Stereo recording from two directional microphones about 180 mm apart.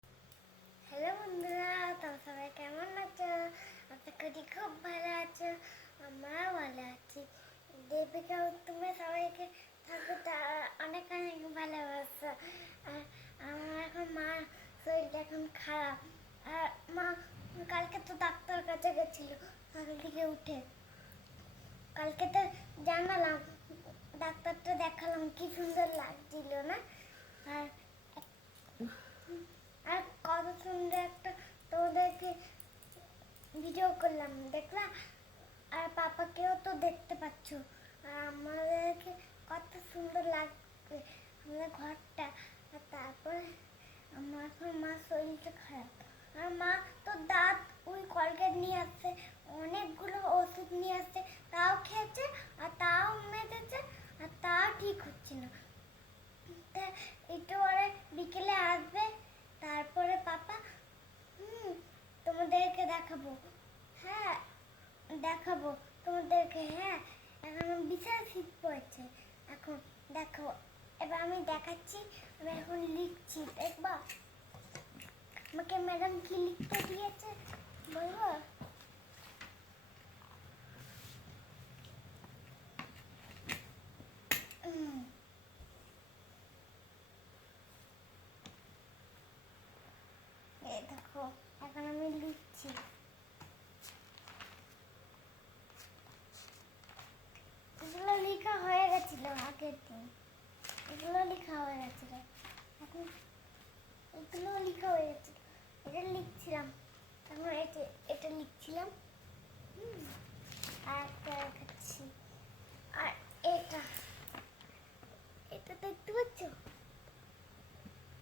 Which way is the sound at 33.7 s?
15° left (ahead or behind).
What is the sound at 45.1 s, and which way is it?
A child's voice, 10° left (ahead or behind).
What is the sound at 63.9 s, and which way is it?
Babbling, 15° left (ahead or behind).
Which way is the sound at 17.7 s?
Centre (ahead or behind).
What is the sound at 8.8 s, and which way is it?
Child singing, 5° left (ahead or behind).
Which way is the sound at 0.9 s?
15° left (ahead or behind).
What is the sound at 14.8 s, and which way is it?
Child singing, 15° left (ahead or behind).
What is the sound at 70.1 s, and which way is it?
A child's voice, 10° left (ahead or behind).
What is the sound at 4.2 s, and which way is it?
Child singing, 5° left (ahead or behind).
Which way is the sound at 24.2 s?
5° left (ahead or behind).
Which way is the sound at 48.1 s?
10° left (ahead or behind).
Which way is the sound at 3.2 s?
15° left (ahead or behind).